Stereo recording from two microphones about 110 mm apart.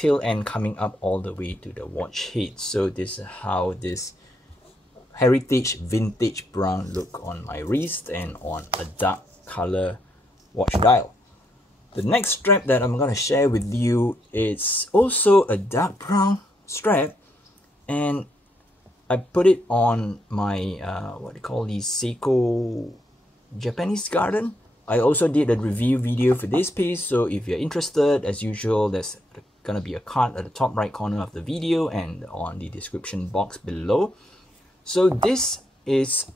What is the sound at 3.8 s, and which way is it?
Speech, 30° left (ahead or behind).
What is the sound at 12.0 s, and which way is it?
Speech, 20° left (ahead or behind).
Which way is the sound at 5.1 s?
25° left (ahead or behind).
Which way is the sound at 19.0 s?
10° left (ahead or behind).